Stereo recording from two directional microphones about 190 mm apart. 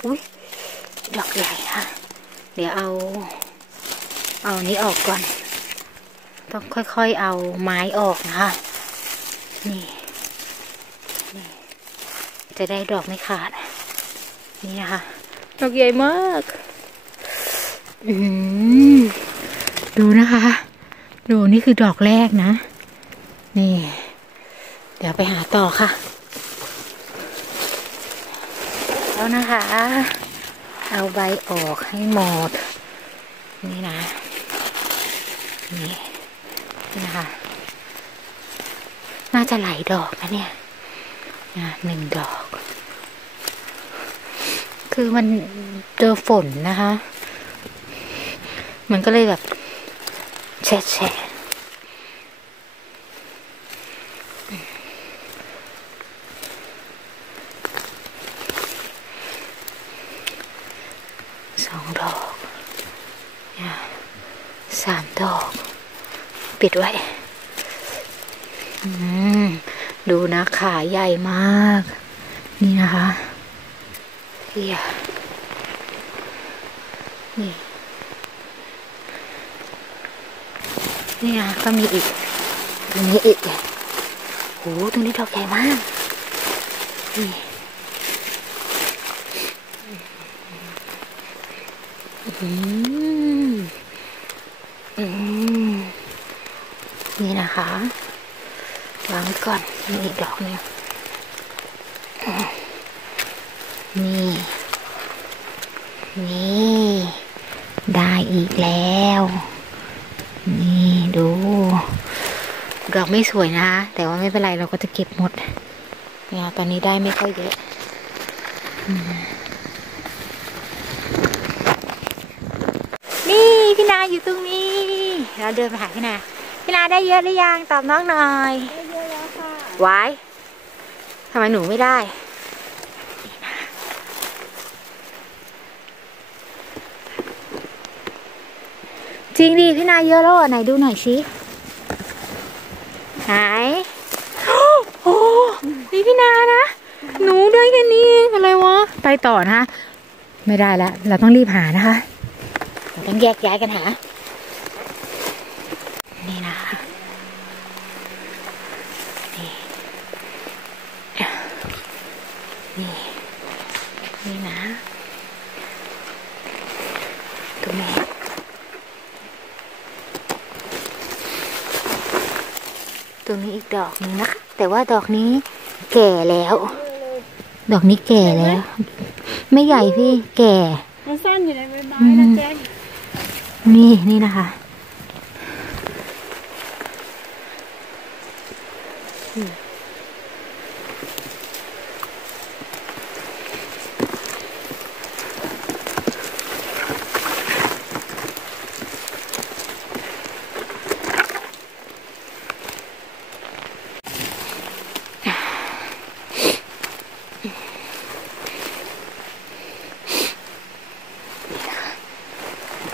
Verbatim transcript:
อุ้ยดอกใหญ่ค่ะเดี๋ยวเอาเอานี้ออกก่อนต้องค่อยๆเอาไม้ออกนะคะนี่นี่จะได้ดอกไม่ขาดนี่นะคะดอกใหญ่มากอืมดูนะคะดูนี่คือดอกแรกนะนี่เดี๋ยวไปหาต่อค่ะแล้วนะคะเอาใบออกให้หมดนี่นะนี่นะคะน่าจะหลายดอกนะเนี่ยนะหนึ่งดอกคือมันเจอฝนนะคะมันก็เลยแบบแฉะแฉะสองดอกสามดอกปิดไว้ดูนะขาใหญ่มากนี่นะคะนี่นี่นี่นะก็มีอีกตรงนี้อีกโอ้ตรงนี้ดอกใหญ่มากนี่อืมอืมนี่นะคะวางไว้ก่อนมีอีกดอกนึงนี่นี่ได้อีกแล้วนี่ดูดอกไม่สวยนะคะแต่ว่าไม่เป็นไรเราก็จะเก็บหมดเนี่ยตอนนี้ได้ไม่ค่อยเยอะนี่พี่นาอยู่ตรงนี้เราเดินไปหาพี่นาพี่นาได้เยอะหรือยังตอบน้องหน่อยได้เยอะแล้วค่ะไว้ทำไมหนูไม่ได้จริงดิพี่นาเยอะแล้วไหนดูหน่อยสิไหนโอ้นี่พี่นานะหนูได้แค่นี้อะไรวะไปต่อนะไม่ได้แล้วเราต้องรีบหานะคะเราต้องแยกย้ายกันหานี่นะนี่นี่นี่นะตรงนี้ตรงนี้อีกดอกนึงนะคะแต่ว่าดอกนี้แก่แล้วดอกนี้แก่แล้วไม่ใหญ่พี่แก่มันสั้นอยู่ในใบไม้นะแจ๊คนี่นี่นะคะ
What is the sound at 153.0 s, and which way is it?
Speech, 30° left (ahead or behind).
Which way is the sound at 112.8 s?
5° left (ahead or behind).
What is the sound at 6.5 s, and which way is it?
Speech, 5° left (ahead or behind).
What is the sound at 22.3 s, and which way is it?
Speech, 15° right (ahead or behind).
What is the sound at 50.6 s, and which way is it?
Speech, 10° left (ahead or behind).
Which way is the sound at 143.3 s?
10° left (ahead or behind).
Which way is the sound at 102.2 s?
10° left (ahead or behind).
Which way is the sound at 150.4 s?
20° left (ahead or behind).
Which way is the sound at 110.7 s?
10° left (ahead or behind).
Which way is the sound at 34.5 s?
25° left (ahead or behind).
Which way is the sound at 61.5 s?
10° left (ahead or behind).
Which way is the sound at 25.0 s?
25° left (ahead or behind).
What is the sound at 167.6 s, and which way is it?
Speech, 10° left (ahead or behind).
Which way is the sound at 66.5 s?
10° left (ahead or behind).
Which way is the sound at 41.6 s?
5° left (ahead or behind).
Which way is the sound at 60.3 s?
10° left (ahead or behind).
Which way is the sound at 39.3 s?
10° left (ahead or behind).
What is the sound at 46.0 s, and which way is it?
Speech, 10° left (ahead or behind).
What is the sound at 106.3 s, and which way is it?
Speech, 10° left (ahead or behind).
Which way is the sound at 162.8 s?
10° left (ahead or behind).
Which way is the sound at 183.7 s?
10° left (ahead or behind).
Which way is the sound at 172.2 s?
10° right (ahead or behind).